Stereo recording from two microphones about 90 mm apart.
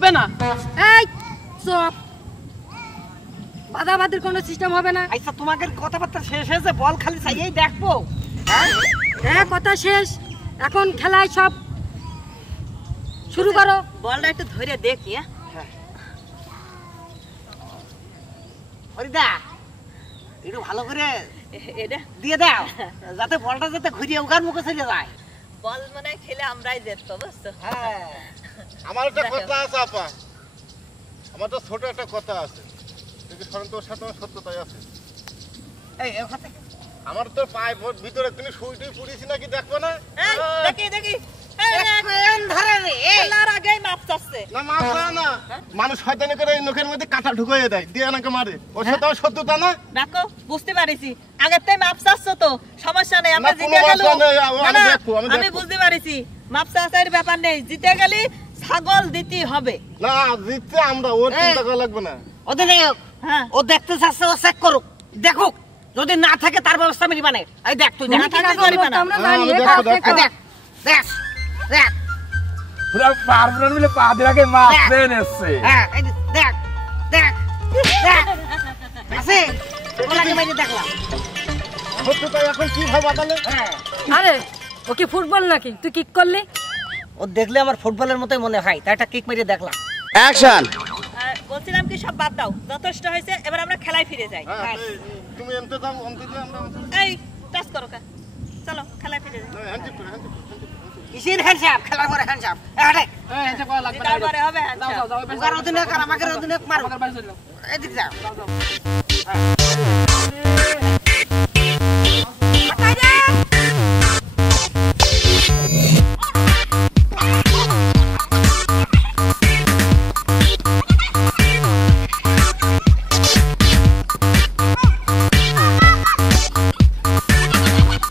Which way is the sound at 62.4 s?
15° left (ahead or behind).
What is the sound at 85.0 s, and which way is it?
Speech, 15° left (ahead or behind).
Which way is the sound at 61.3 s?
15° left (ahead or behind).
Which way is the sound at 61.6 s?
10° right (ahead or behind).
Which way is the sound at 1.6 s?
5° right (ahead or behind).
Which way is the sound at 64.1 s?
15° left (ahead or behind).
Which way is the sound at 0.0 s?
5° right (ahead or behind).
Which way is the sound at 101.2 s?
5° left (ahead or behind).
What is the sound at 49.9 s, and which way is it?
A man's voice, centre (ahead or behind).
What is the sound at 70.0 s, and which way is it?
Speech, 10° left (ahead or behind).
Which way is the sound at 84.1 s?
25° left (ahead or behind).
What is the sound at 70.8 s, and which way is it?
Music, centre (ahead or behind).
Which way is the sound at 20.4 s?
5° left (ahead or behind).